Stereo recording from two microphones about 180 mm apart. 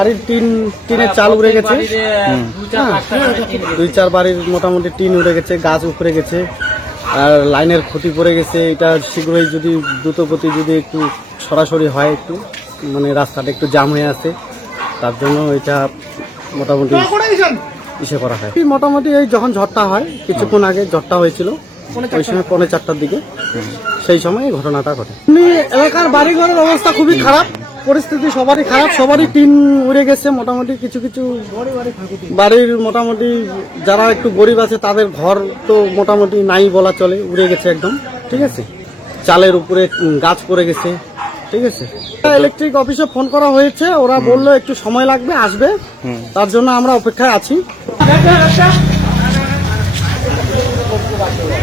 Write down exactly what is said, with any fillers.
বাড়ির টিন টিনের চাল উড়ে গেছে, দুই চার বাড়ির মোটামুটি টিন উড়ে গেছে, গাছ উপড়ে গেছে, আর লাইনের ক্ষতি পড়ে গেছে। এটা শীঘ্রই যদি দ্রুতগতি যদি একটু সরাসরি হয়, একটু মানে রাস্তাটা একটু জাম হয়ে আছে, তার জন্য এটা মোটামুটি ইসে করা হয়। মোটামুটি এই যখন ঝড়টা হয়, কিছুক্ষণ আগে ঝড়টা হয়েছিল, ওই সময় পৌনে চারটার দিকে, সেই সময় এই ঘটনাটা ঘটে। এলাকার বাড়িঘরের অবস্থা খুবই খারাপ, পরিস্থিতি সবারই খারাপ, সবারই টিন উড়ে গেছে। মোটামুটি কিছু কিছু বাড়ির মোটামুটি যারা একটু গরিব আছে তাদের ঘর তো মোটামুটি নাই বলা চলে, উড়ে গেছে একদম। ঠিক আছে, চালের উপরে গাছ পড়ে গেছে। ঠিক আছে, ইলেকট্রিক অফিসে ফোন করা হয়েছে, ওরা বললো একটু সময় লাগবে, আসবে, তার জন্য আমরা অপেক্ষায় আছি।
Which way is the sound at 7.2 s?
5° left (ahead or behind).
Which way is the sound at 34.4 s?
10° left (ahead or behind).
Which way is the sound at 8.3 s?
30° left (ahead or behind).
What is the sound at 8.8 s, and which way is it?
Speech, 10° left (ahead or behind).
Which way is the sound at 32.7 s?
10° left (ahead or behind).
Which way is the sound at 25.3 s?
30° left (ahead or behind).